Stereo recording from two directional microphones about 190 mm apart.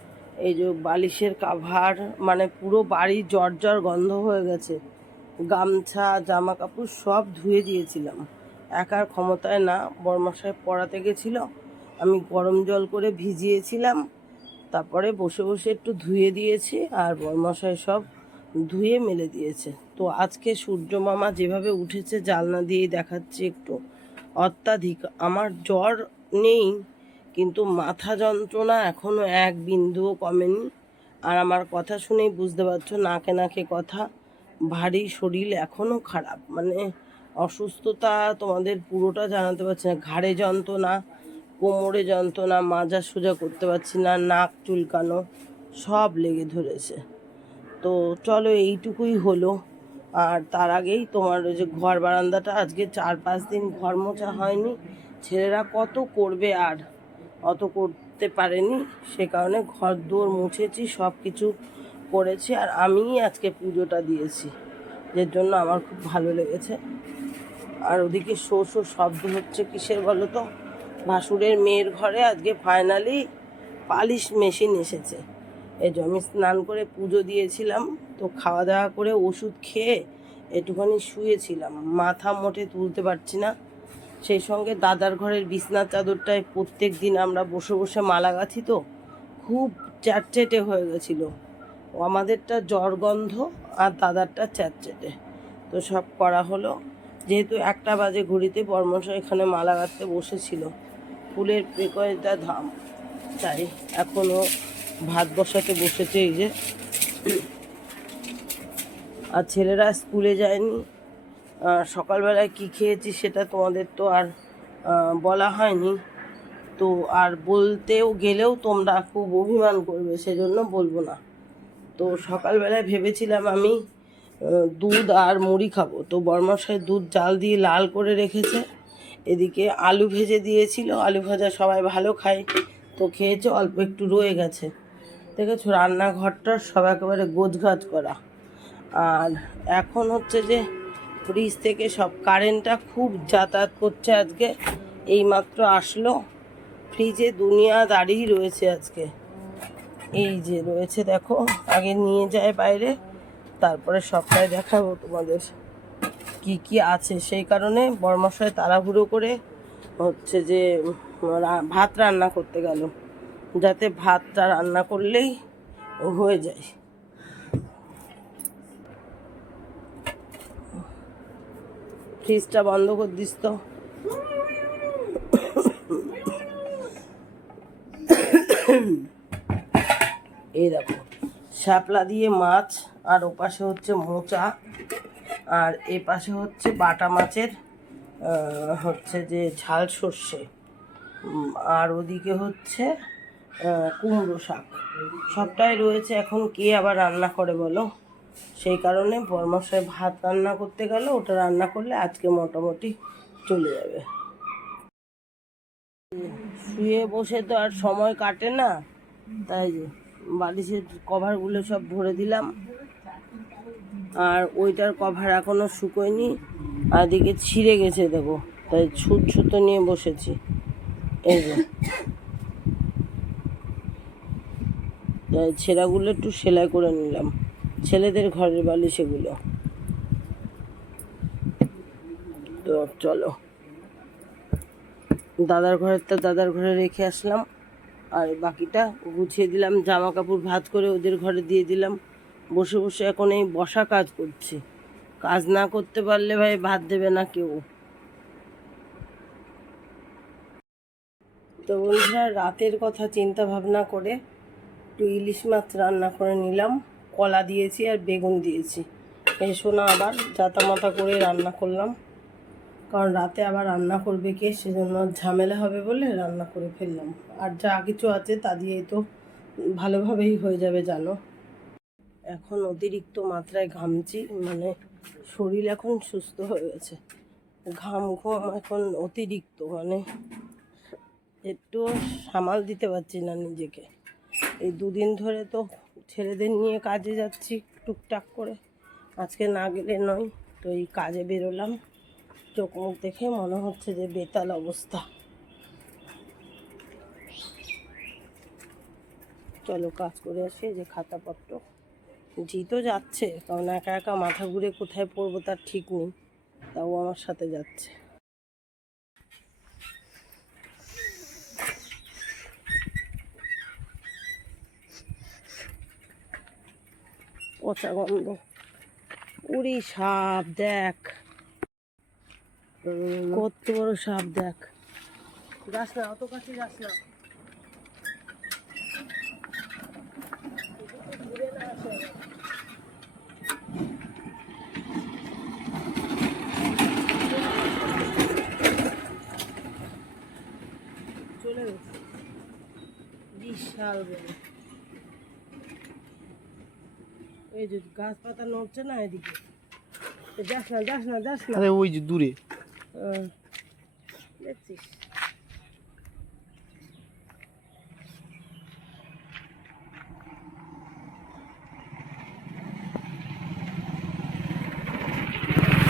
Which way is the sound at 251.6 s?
5° right (ahead or behind).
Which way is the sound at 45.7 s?
Centre (ahead or behind).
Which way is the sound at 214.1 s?
5° right (ahead or behind).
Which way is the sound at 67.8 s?
10° right (ahead or behind).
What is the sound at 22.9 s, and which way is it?
Speech, centre (ahead or behind).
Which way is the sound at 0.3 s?
5° right (ahead or behind).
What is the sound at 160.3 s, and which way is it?
Speech, 5° right (ahead or behind).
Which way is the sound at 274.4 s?
5° right (ahead or behind).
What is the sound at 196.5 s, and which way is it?
Speech, 5° left (ahead or behind).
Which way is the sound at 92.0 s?
Centre (ahead or behind).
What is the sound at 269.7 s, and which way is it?
Speech, centre (ahead or behind).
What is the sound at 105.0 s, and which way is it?
Speech, 5° left (ahead or behind).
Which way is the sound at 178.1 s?
10° right (ahead or behind).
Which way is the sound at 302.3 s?
Centre (ahead or behind).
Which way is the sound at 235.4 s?
10° right (ahead or behind).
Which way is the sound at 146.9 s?
5° right (ahead or behind).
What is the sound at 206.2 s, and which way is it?
Speech, 15° right (ahead or behind).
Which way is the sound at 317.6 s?
5° left (ahead or behind).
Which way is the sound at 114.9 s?
5° right (ahead or behind).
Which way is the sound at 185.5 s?
5° left (ahead or behind).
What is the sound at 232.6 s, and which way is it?
A man's voice, 5° right (ahead or behind).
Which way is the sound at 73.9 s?
Centre (ahead or behind).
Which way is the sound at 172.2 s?
10° right (ahead or behind).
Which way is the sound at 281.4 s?
5° right (ahead or behind).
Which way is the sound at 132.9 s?
20° right (ahead or behind).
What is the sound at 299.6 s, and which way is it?
Speech, 5° right (ahead or behind).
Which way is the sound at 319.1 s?
5° left (ahead or behind).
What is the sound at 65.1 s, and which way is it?
A man's voice, centre (ahead or behind).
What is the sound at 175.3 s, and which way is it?
Cough, 20° right (ahead or behind).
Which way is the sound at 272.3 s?
Centre (ahead or behind).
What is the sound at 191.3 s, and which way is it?
Speech, 5° right (ahead or behind).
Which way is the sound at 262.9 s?
10° right (ahead or behind).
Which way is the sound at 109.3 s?
5° left (ahead or behind).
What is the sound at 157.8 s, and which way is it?
Speech, 10° right (ahead or behind).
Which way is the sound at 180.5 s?
10° right (ahead or behind).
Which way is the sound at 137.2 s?
15° right (ahead or behind).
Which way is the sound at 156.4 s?
45° right (ahead or behind).